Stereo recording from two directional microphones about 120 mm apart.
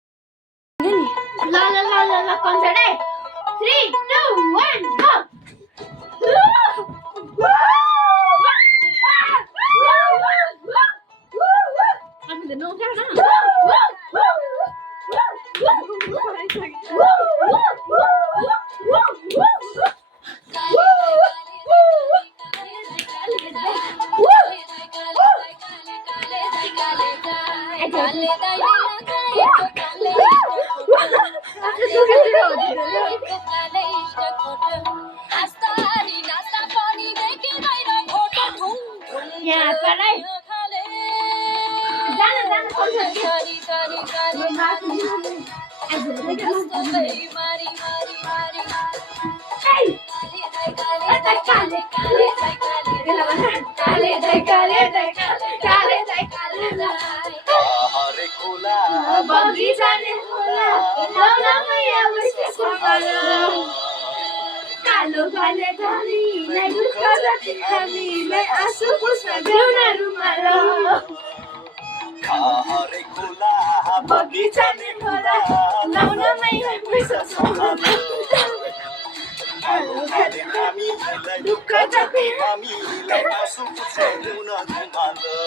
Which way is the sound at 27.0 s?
40° left (ahead or behind).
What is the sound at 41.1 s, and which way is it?
Music, 40° left (ahead or behind).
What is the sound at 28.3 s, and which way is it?
Speech, 10° left (ahead or behind).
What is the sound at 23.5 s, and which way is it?
Music, 45° left (ahead or behind).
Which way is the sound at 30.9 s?
45° right (ahead or behind).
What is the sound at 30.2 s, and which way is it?
Speech, 35° right (ahead or behind).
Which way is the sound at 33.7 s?
15° left (ahead or behind).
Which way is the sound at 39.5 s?
55° right (ahead or behind).